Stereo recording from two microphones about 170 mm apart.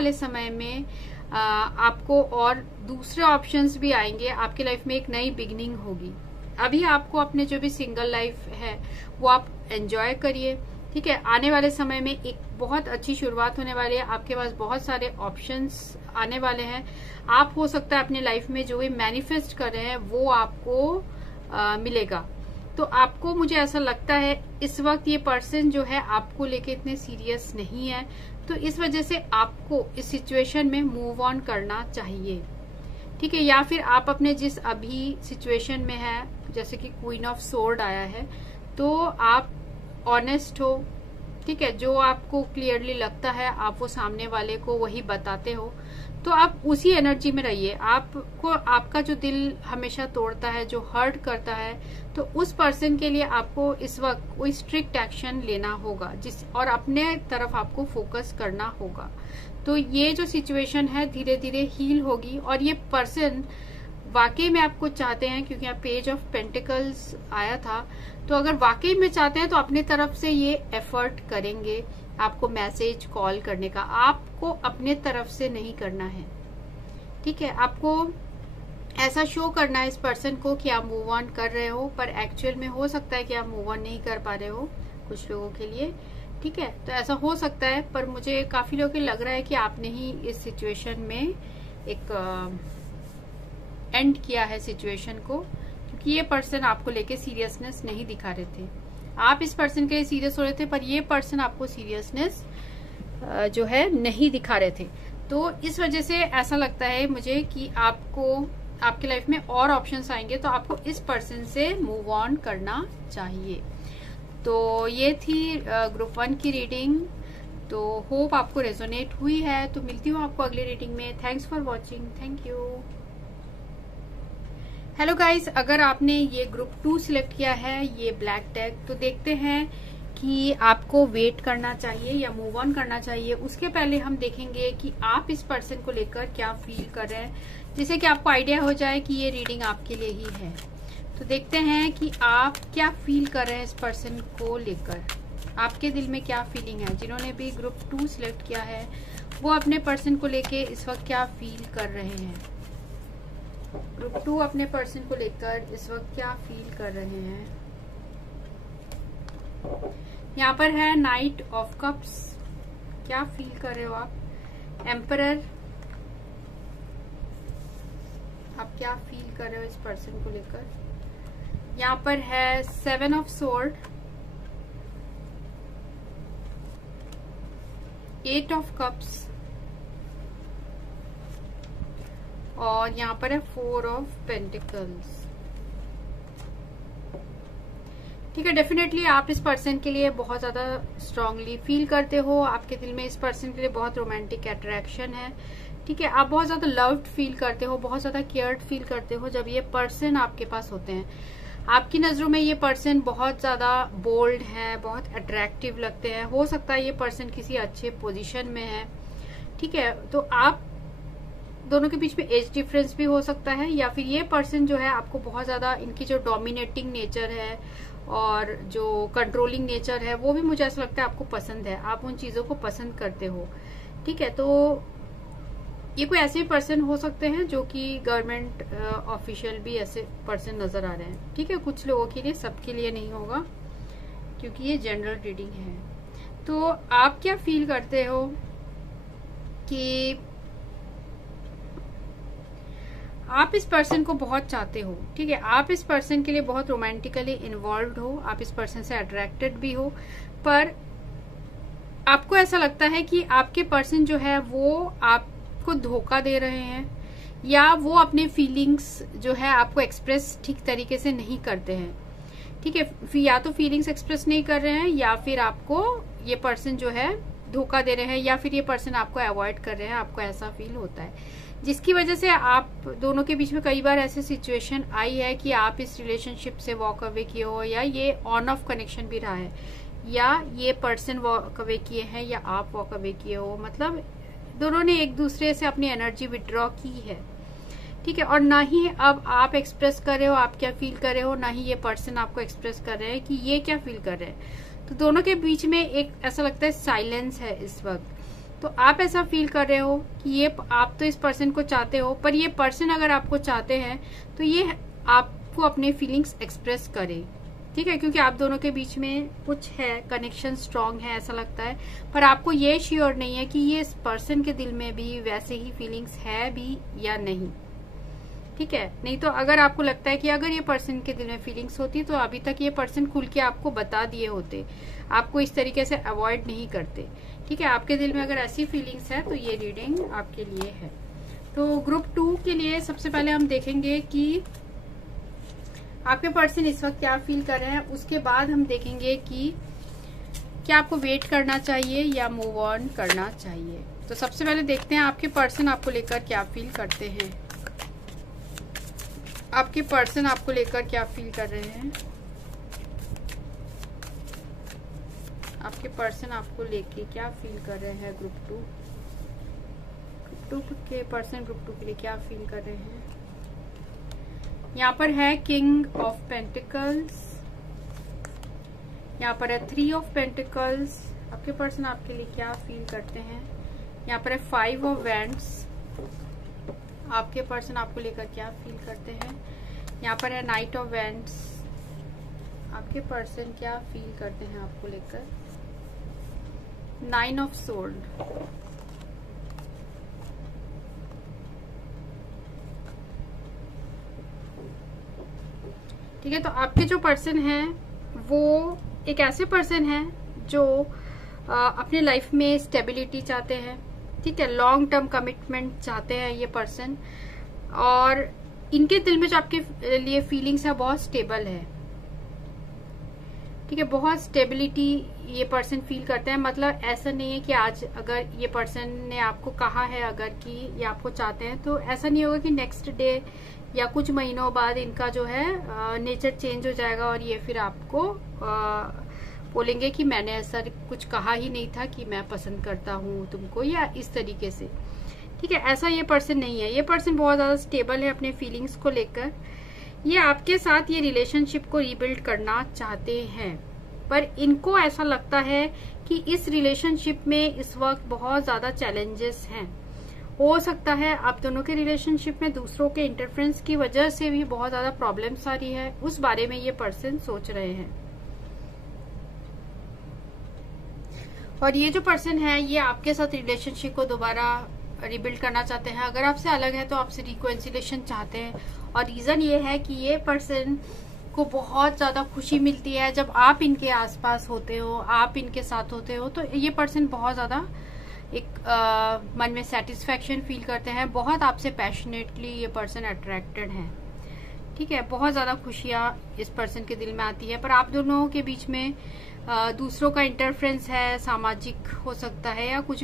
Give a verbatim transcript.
वाले समय में आ, आपको और दूसरे ऑप्शंस भी आएंगे, आपकी लाइफ में एक नई बिगिनिंग होगी। अभी आपको अपने जो भी सिंगल लाइफ है वो आप एंजॉय करिए, ठीक है। आने वाले समय में एक बहुत अच्छी शुरुआत होने वाली है, आपके पास बहुत सारे ऑप्शंस आने वाले हैं। आप हो सकता है अपनी लाइफ में जो भी मैनिफेस्ट कर रहे हैं वो आपको आ, मिलेगा। तो आपको, मुझे ऐसा लगता है इस वक्त ये पर्सन जो है आपको लेके इतने सीरियस नहीं है, तो इस वजह से आपको इस सिचुएशन में मूव ऑन करना चाहिए, ठीक है। या फिर आप अपने जिस अभी सिचुएशन में है, जैसे कि क्वीन ऑफ सोर्ड आया है, तो आप ऑनेस्ट हो, ठीक है। जो आपको क्लियरली लगता है आप वो सामने वाले को वही बताते हो, तो आप उसी एनर्जी में रहिए। आपको, आपका जो दिल हमेशा तोड़ता है, जो हर्ट करता है, तो उस पर्सन के लिए आपको इस वक्त कोई स्ट्रिक्ट एक्शन लेना होगा, जिस और अपने तरफ आपको फोकस करना होगा। तो ये जो सिचुएशन है धीरे धीरे हील होगी, और ये पर्सन वाकई में आपको चाहते हैं, क्योंकि यहाँ पेज ऑफ पेंटिकल्स आया था, तो अगर वाकई में चाहते हैं तो अपनी तरफ से ये एफर्ट करेंगे आपको मैसेज कॉल करने का। आपको अपने तरफ से नहीं करना है, ठीक है। आपको ऐसा शो करना है इस पर्सन को कि आप मूव ऑन कर रहे हो, पर एक्चुअल में हो सकता है कि आप मूव ऑन नहीं कर पा रहे हो कुछ लोगों के लिए, ठीक है। तो ऐसा हो सकता है, पर मुझे काफी लोगों को लग रहा है कि आपने ही इस सिचुएशन में एक एंड किया है सिचुएशन को, क्योंकि ये पर्सन आपको लेके सीरियसनेस नहीं दिखा रहे थे। आप इस पर्सन के लिए सीरियस हो रहे थे, पर ये पर्सन आपको सीरियसनेस जो है नहीं दिखा रहे थे। तो इस वजह से ऐसा लगता है मुझे कि आपको आपकी लाइफ में और ऑप्शंस आएंगे, तो आपको इस पर्सन से मूव ऑन करना चाहिए। तो ये थी ग्रुप वन की रीडिंग। तो होप आपको रेजोनेट हुई है। तो मिलती हूँ आपको अगली रीडिंग में। Thanks for watching, thank you. Hello guys, अगर आपने ये ग्रुप टू सिलेक्ट किया है, ये ब्लैक डेक, तो देखते हैं कि आपको वेट करना चाहिए या मूव ऑन करना चाहिए। उसके पहले हम देखेंगे कि आप इस पर्सन को लेकर क्या फील कर रहे हैं, जिससे कि आपको आइडिया हो जाए कि ये रीडिंग आपके लिए ही है। तो देखते हैं कि आप क्या फील कर रहे हैं इस पर्सन को लेकर, आपके दिल में क्या फीलिंग है। जिन्होंने भी ग्रुप टू सिलेक्ट किया है वो अपने पर्सन को लेके इस वक्त क्या फील कर रहे हैं। ग्रुप टू अपने पर्सन को लेकर इस वक्त क्या फील कर रहे हैं। यहाँ पर है नाइट ऑफ कप्स, क्या फील कर रहे हो आप। एम्परर, आप क्या फील कर रहे हो इस पर्सन को लेकर। यहाँ पर है seven of sword, eight of cups, और यहाँ पर है फोर ऑफ पेंटिकल्स। ठीक है, डेफिनेटली आप इस पर्सन के लिए बहुत ज्यादा स्ट्रांगली फील करते हो। आपके दिल में इस पर्सन के लिए बहुत रोमांटिक अट्रैक्शन है। ठीक है, आप बहुत ज्यादा लव्ड फील करते हो, बहुत ज्यादा केयर्ड फील करते हो जब ये पर्सन आपके पास होते हैं। आपकी नजरों में ये पर्सन बहुत ज्यादा बोल्ड है, बहुत अट्रैक्टिव लगते हैं। हो सकता है ये पर्सन किसी अच्छे पोजीशन में है। ठीक है, तो आप दोनों के बीच में एज डिफरेंस भी हो सकता है, या फिर ये पर्सन जो है आपको बहुत ज्यादा, इनकी जो डोमिनेटिंग नेचर है और जो कंट्रोलिंग नेचर है वो भी मुझे ऐसा लगता है आपको पसंद है। आप उन चीजों को पसंद करते हो। ठीक है, तो ये कोई ऐसे पर्सन हो सकते हैं जो कि गवर्नमेंट ऑफिशियल भी ऐसे पर्सन नजर आ रहे हैं। ठीक है, कुछ लोगों के लिए, सबके लिए नहीं होगा क्योंकि ये जनरल रीडिंग है। तो आप क्या फील करते हो कि आप इस पर्सन को बहुत चाहते हो। ठीक है, आप इस पर्सन के लिए बहुत रोमांटिकली इन्वॉल्व्ड हो, आप इस पर्सन से अट्रैक्टेड भी हो, पर आपको ऐसा लगता है कि आपके पर्सन जो है वो आपको धोखा दे रहे हैं, या वो अपने फीलिंग्स जो है आपको एक्सप्रेस ठीक तरीके से नहीं करते हैं। ठीक है, फिर या तो फीलिंग्स एक्सप्रेस नहीं कर रहे हैं, या फिर आपको ये पर्सन जो है धोखा दे रहे हैं, या फिर ये पर्सन आपको अवॉइड कर रहे हैं, आपको ऐसा फील होता है, जिसकी वजह से आप दोनों के बीच में कई बार ऐसी सिचुएशन आई है कि आप इस रिलेशनशिप से वॉक अवे किए हो, या ये ऑन ऑफ कनेक्शन भी रहा है, या ये पर्सन वॉक अवे किए हैं या आप वॉक अवे किए हो, मतलब दोनों ने एक दूसरे से अपनी एनर्जी विड्रॉ की है। ठीक है, और ना ही अब आप एक्सप्रेस कर रहे हो आप क्या फील कर रहे हो, ना ही ये पर्सन आपको एक्सप्रेस कर रहे हैं कि ये क्या फील कर रहे हैं। तो दोनों के बीच में एक ऐसा लगता है साइलेंस है इस वक्त। तो आप ऐसा फील कर रहे हो कि ये आप तो इस पर्सन को चाहते हो, पर ये पर्सन अगर आपको चाहते हैं तो ये आपको अपने फीलिंग्स एक्सप्रेस करे। ठीक है, क्योंकि आप दोनों के बीच में कुछ है, कनेक्शन स्ट्रांग है ऐसा लगता है, पर आपको ये श्योर नहीं है कि ये इस पर्सन के दिल में भी वैसे ही फीलिंग्स है भी या नहीं। ठीक है, नहीं तो अगर आपको लगता है कि अगर ये पर्सन के दिल में फीलिंग्स होती तो अभी तक ये पर्सन खुल के आपको बता दिए होते, आपको इस तरीके से अवॉइड नहीं करते। ठीक है, आपके दिल में अगर ऐसी फीलिंग्स है तो ये रीडिंग आपके लिए है। तो ग्रुप टू के लिए सबसे पहले हम देखेंगे कि आपके पर्सन इस वक्त क्या फील कर रहे हैं, उसके बाद हम देखेंगे कि क्या आपको वेट करना चाहिए या मूव ऑन करना चाहिए। तो सबसे पहले देखते हैं आपके पर्सन आपको लेकर क्या फील करते हैं। आपके पर्सन आपको लेकर क्या फील कर रहे हैं, आपके पर्सन आपको लेके क्या फील कर रहे हैं। ग्रुप टू ग्रुप टू के पर्सन ग्रुप टू के लिए क्या फील कर रहे हैं। यहाँ पर है किंग ऑफ पेंटिकल्स, यहाँ पर है थ्री ऑफ पेंटिकल्स। आपके पर्सन आपके लिए क्या फील करते हैं। यहाँ पर है फाइव ऑफ वैंड्स, आपके पर्सन आपको लेकर क्या फील करते हैं। यहाँ पर है नाइट ऑफ वैंड्स, आपके पर्सन क्या फील करते हैं आपको लेकर। नाइन ऑफ सोर्ड, ठीक है। तो आपके जो पर्सन हैं वो एक ऐसे पर्सन हैं जो आ, अपने लाइफ में स्टेबिलिटी चाहते हैं। ठीक है, लॉन्ग टर्म कमिटमेंट चाहते हैं ये पर्सन, और इनके दिल में जो आपके लिए फीलिंग्स है बहुत स्टेबल है। ठीक है, बहुत स्टेबिलिटी ये पर्सन फील करते हैं। मतलब ऐसा नहीं है कि आज अगर ये पर्सन ने आपको कहा है अगर कि ये आपको चाहते हैं, तो ऐसा नहीं होगा कि नेक्स्ट डे या कुछ महीनों बाद इनका जो है नेचर चेंज हो जाएगा और ये फिर आपको आ, बोलेंगे कि मैंने ऐसा कुछ कहा ही नहीं था कि मैं पसंद करता हूँ तुमको, या इस तरीके से। ठीक है, ऐसा ये पर्सन नहीं है। ये पर्सन बहुत ज्यादा स्टेबल है अपने फीलिंग्स को लेकर। ये आपके साथ ये रिलेशनशिप को रीबिल्ड करना चाहते हैं, पर इनको ऐसा लगता है कि इस रिलेशनशिप में इस वक्त बहुत ज्यादा चैलेंजेस हैं। हो सकता है आप दोनों के रिलेशनशिप में दूसरों के इंटरफेरेंस की वजह से भी बहुत ज्यादा प्रॉब्लम्स आ रही है, उस बारे में ये पर्सन सोच रहे हैं। और ये जो पर्सन है ये आपके साथ रिलेशनशिप को दोबारा रिबिल्ड करना चाहते हैं। अगर आपसे अलग है तो आपसे रिकॉन्सिलिएशन चाहते हैं, और रीजन ये है कि ये पर्सन को बहुत ज्यादा खुशी मिलती है जब आप इनके आसपास होते हो, आप इनके साथ होते हो। तो ये पर्सन बहुत ज्यादा एक आ, मन में सेटिस्फेक्शन फील करते हैं। बहुत आपसे पैशनेटली ये पर्सन अट्रैक्टेड है। ठीक है, बहुत ज्यादा खुशियां इस पर्सन के दिल में आती है, पर आप दोनों के बीच में आ, दूसरों का इंटरफेरेंस है, सामाजिक हो सकता है या कुछ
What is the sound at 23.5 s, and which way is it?
A woman's voice, 5° left (ahead or behind).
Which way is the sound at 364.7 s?
10° left (ahead or behind).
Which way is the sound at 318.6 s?
Centre (ahead or behind).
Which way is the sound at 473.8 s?
15° left (ahead or behind).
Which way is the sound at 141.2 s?
5° left (ahead or behind).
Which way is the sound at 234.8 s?
Centre (ahead or behind).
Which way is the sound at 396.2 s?
5° left (ahead or behind).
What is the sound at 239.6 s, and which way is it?
A woman's voice, 5° left (ahead or behind).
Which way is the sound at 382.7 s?
15° left (ahead or behind).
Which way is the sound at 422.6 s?
5° left (ahead or behind).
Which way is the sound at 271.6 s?
Centre (ahead or behind).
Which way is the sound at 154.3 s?
20° left (ahead or behind).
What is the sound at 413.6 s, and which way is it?
A woman's voice, 5° left (ahead or behind).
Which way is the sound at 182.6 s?
5° left (ahead or behind).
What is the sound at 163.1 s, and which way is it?
A woman's voice, 10° left (ahead or behind).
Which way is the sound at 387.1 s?
10° left (ahead or behind).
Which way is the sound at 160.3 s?
10° left (ahead or behind).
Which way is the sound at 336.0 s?
10° left (ahead or behind).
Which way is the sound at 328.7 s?
5° left (ahead or behind).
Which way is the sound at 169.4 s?
20° left (ahead or behind).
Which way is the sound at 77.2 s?
5° left (ahead or behind).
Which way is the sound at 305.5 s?
10° left (ahead or behind).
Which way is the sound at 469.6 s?
5° left (ahead or behind).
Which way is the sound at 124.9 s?
Centre (ahead or behind).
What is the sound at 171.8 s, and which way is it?
A woman's voice, 10° left (ahead or behind).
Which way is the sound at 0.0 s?
Centre (ahead or behind).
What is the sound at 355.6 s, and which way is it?
Speech, centre (ahead or behind).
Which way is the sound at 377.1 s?
10° left (ahead or behind).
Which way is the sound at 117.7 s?
Centre (ahead or behind).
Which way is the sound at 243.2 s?
Centre (ahead or behind).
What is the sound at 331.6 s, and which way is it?
Speech, 10° left (ahead or behind).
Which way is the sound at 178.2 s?
10° left (ahead or behind).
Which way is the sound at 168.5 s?
20° left (ahead or behind).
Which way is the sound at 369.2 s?
10° left (ahead or behind).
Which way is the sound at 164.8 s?
10° left (ahead or behind).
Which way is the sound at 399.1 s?
5° left (ahead or behind).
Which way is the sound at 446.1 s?
5° left (ahead or behind).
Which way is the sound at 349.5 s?
Centre (ahead or behind).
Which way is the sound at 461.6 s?
15° right (ahead or behind).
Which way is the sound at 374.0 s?
10° left (ahead or behind).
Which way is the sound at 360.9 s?
10° left (ahead or behind).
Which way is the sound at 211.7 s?
5° left (ahead or behind).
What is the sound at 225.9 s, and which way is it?
A woman's voice, centre (ahead or behind).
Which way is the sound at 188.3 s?
10° left (ahead or behind).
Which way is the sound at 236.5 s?
Centre (ahead or behind).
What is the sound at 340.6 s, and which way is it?
Speech, centre (ahead or behind).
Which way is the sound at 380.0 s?
5° left (ahead or behind).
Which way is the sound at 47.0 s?
5° left (ahead or behind).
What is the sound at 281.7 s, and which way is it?
A woman's voice, 5° left (ahead or behind).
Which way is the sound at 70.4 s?
10° left (ahead or behind).